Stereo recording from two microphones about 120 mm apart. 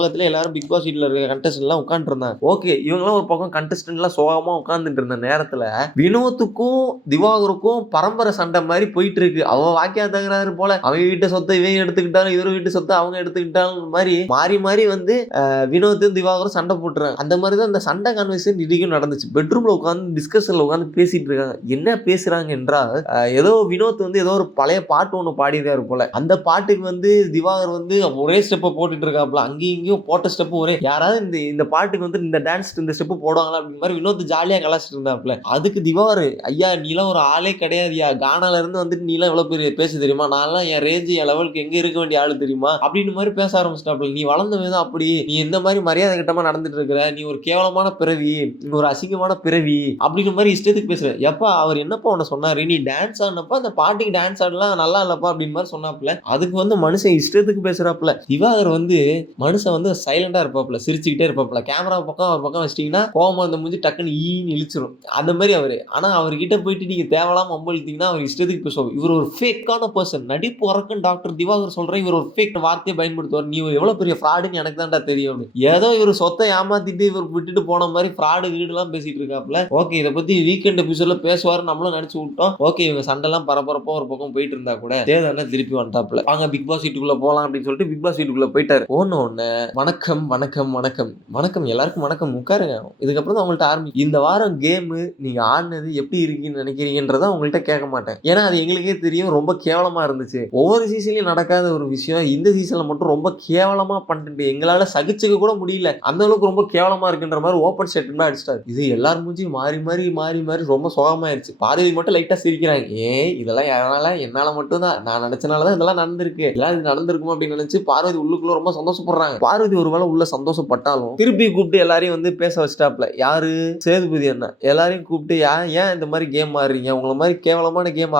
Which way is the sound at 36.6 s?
55° left (ahead or behind).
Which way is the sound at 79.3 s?
75° left (ahead or behind).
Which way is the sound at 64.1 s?
45° left (ahead or behind).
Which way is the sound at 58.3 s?
55° left (ahead or behind).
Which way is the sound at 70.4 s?
65° left (ahead or behind).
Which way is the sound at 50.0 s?
50° left (ahead or behind).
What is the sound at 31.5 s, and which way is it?
Speech, 20° left (ahead or behind).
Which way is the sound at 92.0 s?
30° left (ahead or behind).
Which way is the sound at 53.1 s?
50° left (ahead or behind).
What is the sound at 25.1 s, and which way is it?
Speech, 15° left (ahead or behind).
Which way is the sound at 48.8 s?
45° left (ahead or behind).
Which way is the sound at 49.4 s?
25° left (ahead or behind).